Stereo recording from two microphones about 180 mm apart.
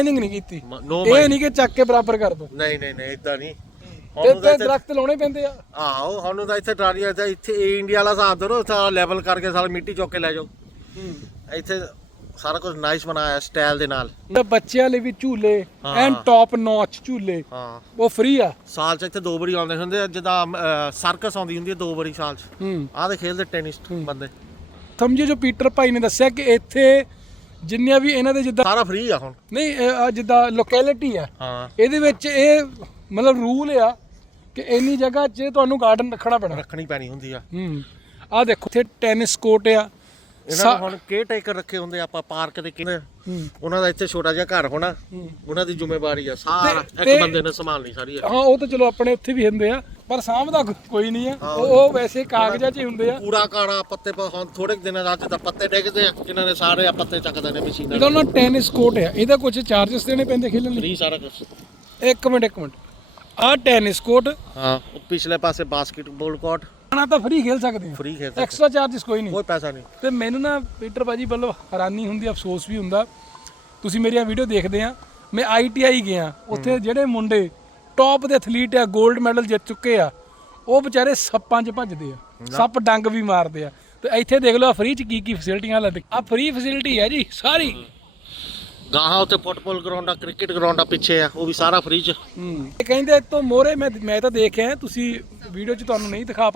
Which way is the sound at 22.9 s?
15° left (ahead or behind).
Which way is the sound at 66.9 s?
15° right (ahead or behind).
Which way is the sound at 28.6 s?
15° left (ahead or behind).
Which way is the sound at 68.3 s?
Centre (ahead or behind).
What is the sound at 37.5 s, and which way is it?
Speech, 5° right (ahead or behind).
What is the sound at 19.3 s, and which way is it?
Speech, 15° left (ahead or behind).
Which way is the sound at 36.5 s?
25° left (ahead or behind).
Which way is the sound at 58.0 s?
Centre (ahead or behind).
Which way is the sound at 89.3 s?
25° left (ahead or behind).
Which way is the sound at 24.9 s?
5° right (ahead or behind).